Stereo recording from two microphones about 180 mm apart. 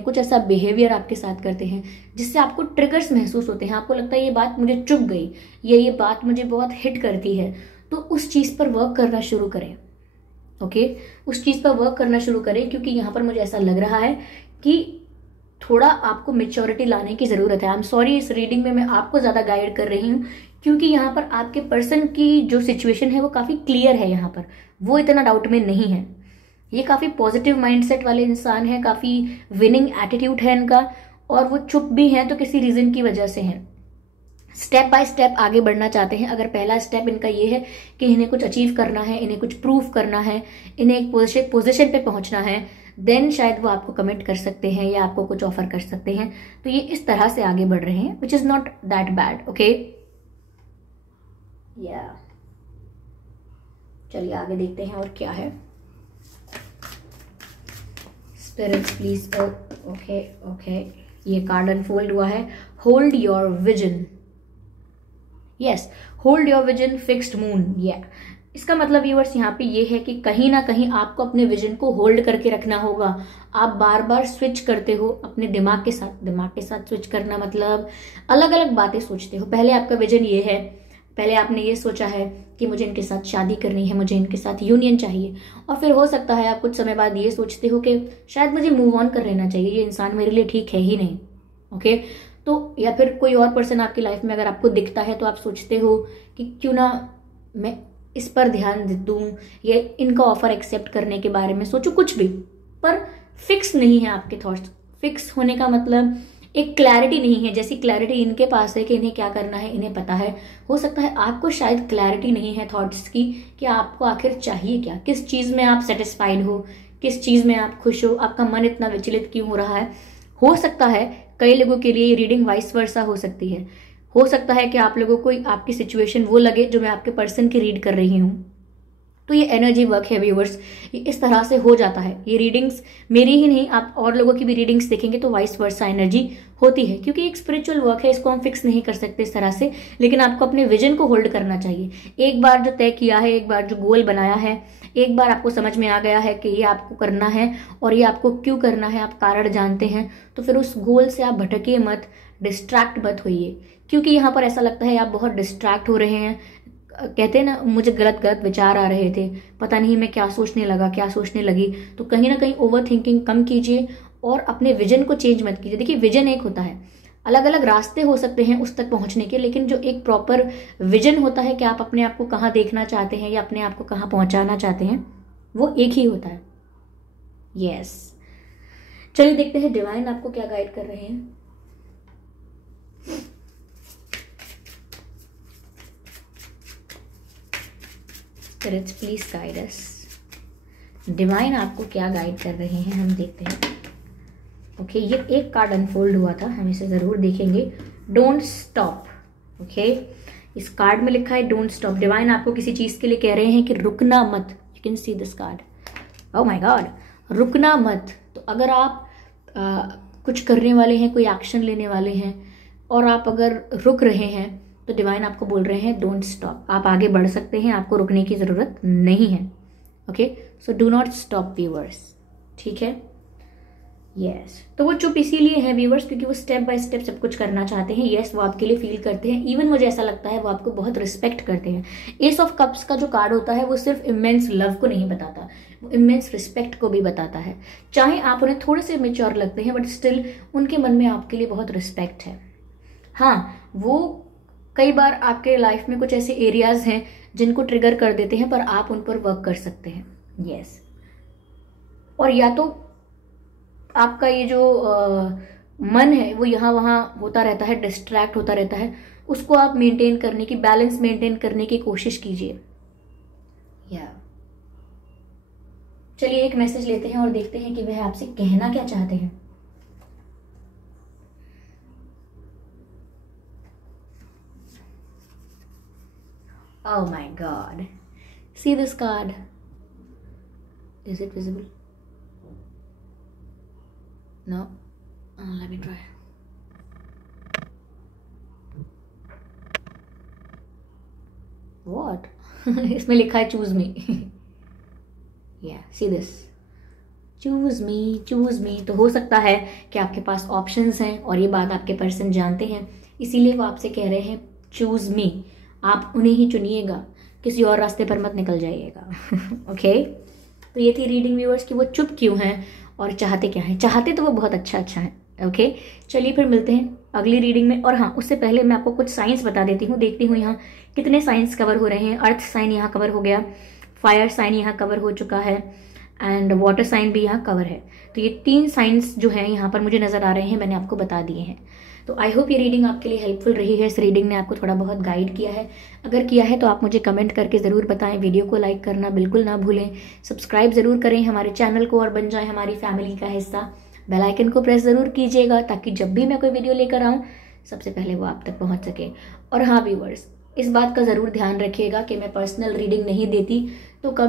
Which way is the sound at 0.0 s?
30° right (ahead or behind).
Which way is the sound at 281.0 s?
25° right (ahead or behind).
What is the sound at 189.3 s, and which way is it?
A woman's voice, 50° right (ahead or behind).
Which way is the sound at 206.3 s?
50° right (ahead or behind).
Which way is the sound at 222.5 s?
40° right (ahead or behind).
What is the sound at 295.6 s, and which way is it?
Speech, 30° right (ahead or behind).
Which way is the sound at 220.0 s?
40° right (ahead or behind).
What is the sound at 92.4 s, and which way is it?
A woman's voice, 35° right (ahead or behind).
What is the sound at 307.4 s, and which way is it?
A woman's voice, 35° right (ahead or behind).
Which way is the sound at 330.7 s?
40° right (ahead or behind).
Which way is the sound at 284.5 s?
25° right (ahead or behind).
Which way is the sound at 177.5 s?
35° right (ahead or behind).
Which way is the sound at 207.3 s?
35° right (ahead or behind).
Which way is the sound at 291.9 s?
30° right (ahead or behind).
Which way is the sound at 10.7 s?
45° right (ahead or behind).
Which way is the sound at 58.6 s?
45° right (ahead or behind).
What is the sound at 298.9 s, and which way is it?
A woman's voice, 50° right (ahead or behind).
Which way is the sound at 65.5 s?
35° right (ahead or behind).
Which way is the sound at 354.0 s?
45° right (ahead or behind).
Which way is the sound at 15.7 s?
45° right (ahead or behind).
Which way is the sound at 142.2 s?
45° right (ahead or behind).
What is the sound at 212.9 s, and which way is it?
A woman's voice, 40° right (ahead or behind).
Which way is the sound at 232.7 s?
25° right (ahead or behind).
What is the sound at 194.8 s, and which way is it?
A woman's voice, 50° right (ahead or behind).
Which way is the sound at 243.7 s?
50° right (ahead or behind).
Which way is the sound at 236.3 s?
40° right (ahead or behind).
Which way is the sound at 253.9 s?
50° right (ahead or behind).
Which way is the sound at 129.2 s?
40° right (ahead or behind).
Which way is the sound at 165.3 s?
40° right (ahead or behind).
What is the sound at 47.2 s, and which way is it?
A woman's voice, 50° right (ahead or behind).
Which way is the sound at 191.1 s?
50° right (ahead or behind).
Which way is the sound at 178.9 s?
35° right (ahead or behind).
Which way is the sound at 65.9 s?
50° right (ahead or behind).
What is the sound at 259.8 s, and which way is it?
A woman's voice, 50° right (ahead or behind).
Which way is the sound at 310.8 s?
20° right (ahead or behind).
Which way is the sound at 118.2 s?
35° right (ahead or behind).